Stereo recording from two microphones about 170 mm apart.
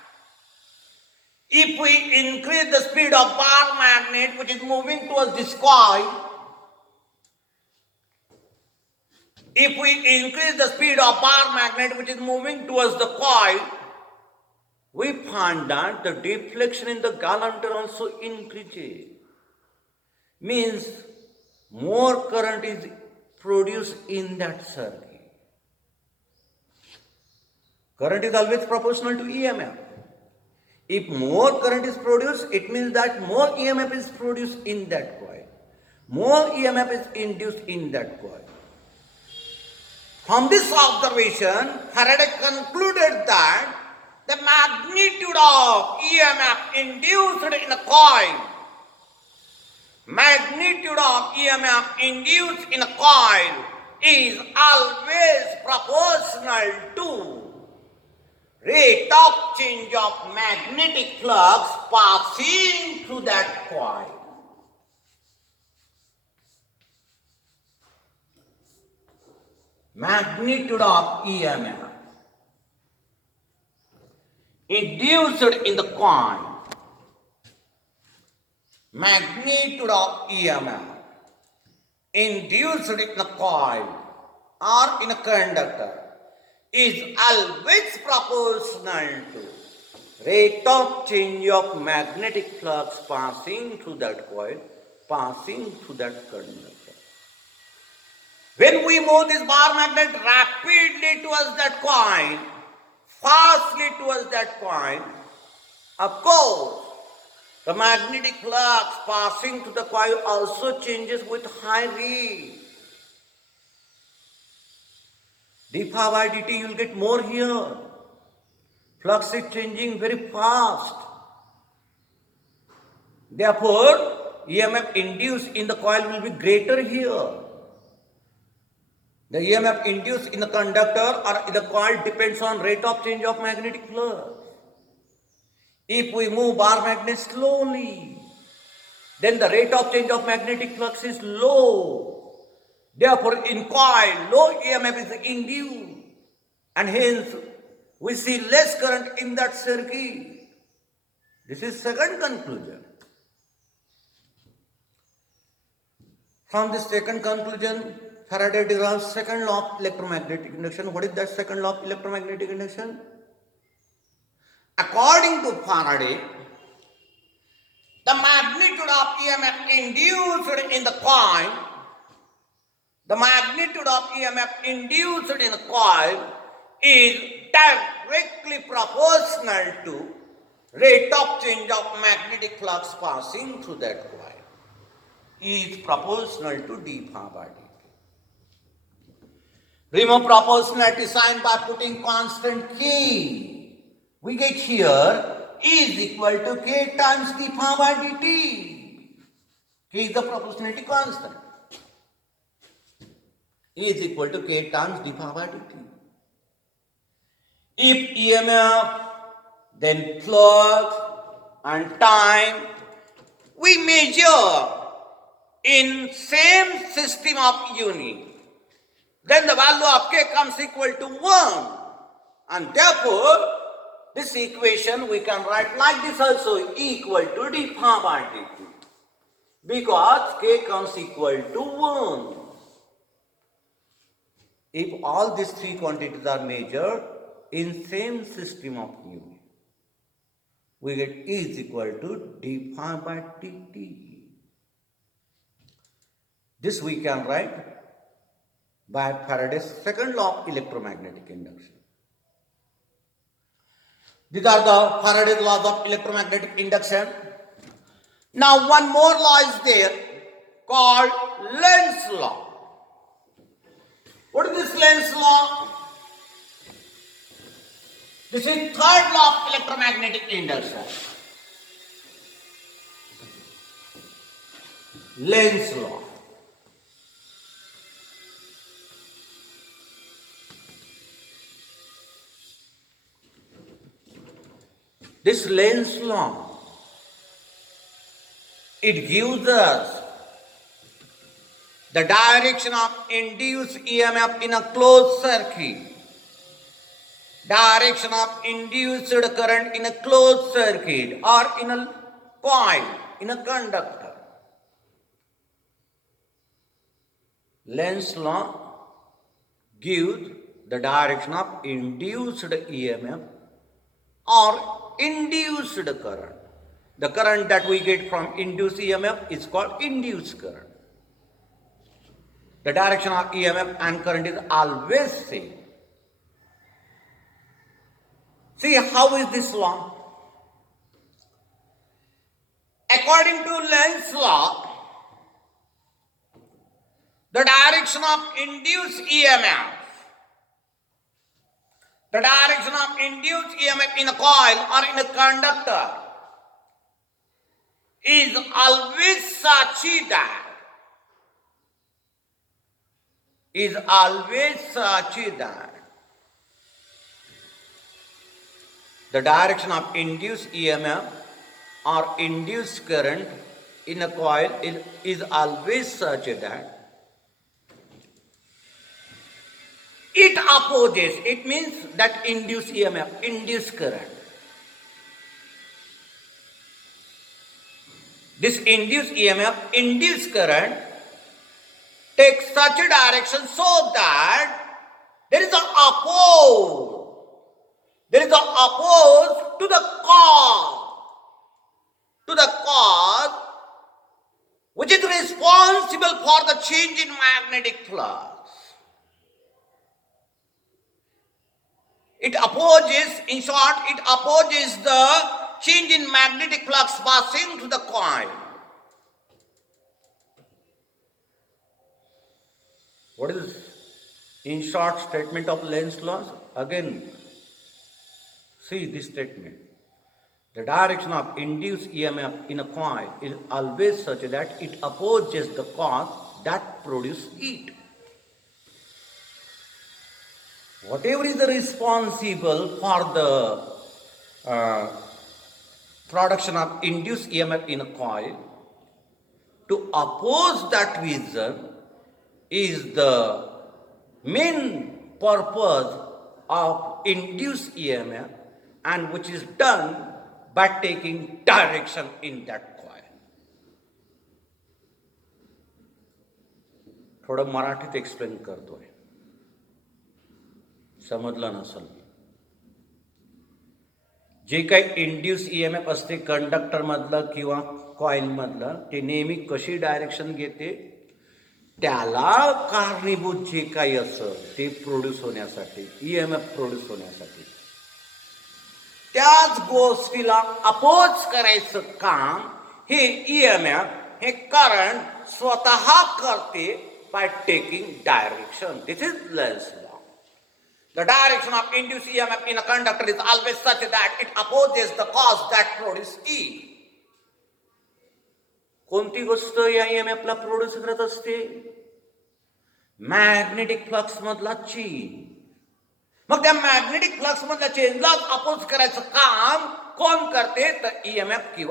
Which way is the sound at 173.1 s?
15° right (ahead or behind).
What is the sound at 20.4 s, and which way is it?
A man's voice, 15° right (ahead or behind).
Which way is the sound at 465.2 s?
10° right (ahead or behind).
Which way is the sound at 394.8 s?
Centre (ahead or behind).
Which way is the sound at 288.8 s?
15° right (ahead or behind).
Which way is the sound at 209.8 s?
20° left (ahead or behind).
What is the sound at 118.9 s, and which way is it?
Speech, 15° right (ahead or behind).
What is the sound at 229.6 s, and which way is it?
A man's voice, 10° right (ahead or behind).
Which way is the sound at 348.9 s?
10° right (ahead or behind).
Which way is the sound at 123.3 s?
15° right (ahead or behind).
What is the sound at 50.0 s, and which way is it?
A man's voice, 10° right (ahead or behind).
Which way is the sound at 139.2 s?
10° right (ahead or behind).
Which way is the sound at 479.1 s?
15° right (ahead or behind).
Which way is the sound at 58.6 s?
15° right (ahead or behind).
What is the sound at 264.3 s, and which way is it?
A man's voice, 10° right (ahead or behind).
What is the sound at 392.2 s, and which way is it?
A man's voice, centre (ahead or behind).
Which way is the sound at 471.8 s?
5° right (ahead or behind).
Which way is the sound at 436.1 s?
5° right (ahead or behind).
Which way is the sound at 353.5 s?
10° right (ahead or behind).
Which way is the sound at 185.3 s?
15° right (ahead or behind).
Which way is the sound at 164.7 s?
20° right (ahead or behind).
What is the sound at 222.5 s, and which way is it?
A man's voice, 20° right (ahead or behind).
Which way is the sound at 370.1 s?
10° right (ahead or behind).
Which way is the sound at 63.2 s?
15° left (ahead or behind).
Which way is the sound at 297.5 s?
5° right (ahead or behind).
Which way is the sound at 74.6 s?
10° left (ahead or behind).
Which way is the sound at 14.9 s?
10° right (ahead or behind).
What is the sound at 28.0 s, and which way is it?
A man's voice, 15° right (ahead or behind).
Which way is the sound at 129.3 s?
20° right (ahead or behind).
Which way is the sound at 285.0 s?
5° right (ahead or behind).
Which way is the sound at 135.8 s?
15° right (ahead or behind).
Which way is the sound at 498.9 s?
10° right (ahead or behind).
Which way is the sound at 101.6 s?
Centre (ahead or behind).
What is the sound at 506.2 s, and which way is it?
A man's voice, 15° right (ahead or behind).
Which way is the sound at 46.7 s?
10° right (ahead or behind).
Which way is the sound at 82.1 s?
20° right (ahead or behind).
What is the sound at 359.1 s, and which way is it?
A man's voice, centre (ahead or behind).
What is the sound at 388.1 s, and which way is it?
A man's voice, 5° right (ahead or behind).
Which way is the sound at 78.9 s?
30° right (ahead or behind).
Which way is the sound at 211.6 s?
10° left (ahead or behind).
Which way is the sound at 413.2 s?
10° right (ahead or behind).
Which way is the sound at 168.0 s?
25° right (ahead or behind).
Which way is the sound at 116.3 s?
15° right (ahead or behind).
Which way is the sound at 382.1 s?
5° right (ahead or behind).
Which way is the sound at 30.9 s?
15° right (ahead or behind).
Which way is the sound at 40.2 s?
15° right (ahead or behind).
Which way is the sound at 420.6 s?
10° right (ahead or behind).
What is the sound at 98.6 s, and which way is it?
A man's voice, 15° right (ahead or behind).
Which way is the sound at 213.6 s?
Centre (ahead or behind).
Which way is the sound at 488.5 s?
15° right (ahead or behind).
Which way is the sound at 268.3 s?
20° left (ahead or behind).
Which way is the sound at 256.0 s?
25° right (ahead or behind).